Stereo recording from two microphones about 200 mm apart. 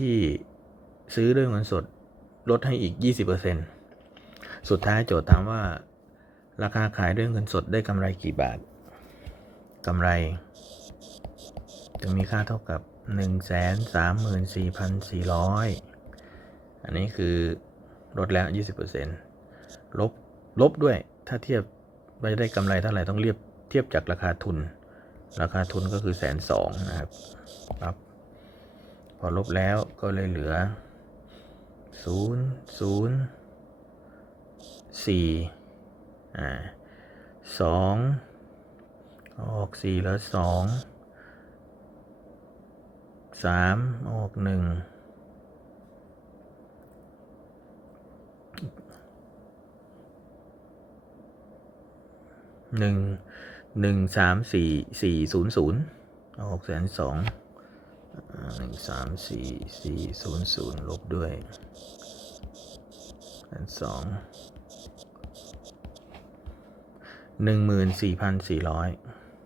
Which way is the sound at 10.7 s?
30° right (ahead or behind).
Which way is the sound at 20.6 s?
10° right (ahead or behind).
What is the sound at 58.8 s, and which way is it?
Speech, 15° right (ahead or behind).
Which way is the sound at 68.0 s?
10° right (ahead or behind).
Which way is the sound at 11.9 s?
10° right (ahead or behind).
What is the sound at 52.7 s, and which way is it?
Speech, 10° right (ahead or behind).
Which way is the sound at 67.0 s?
15° right (ahead or behind).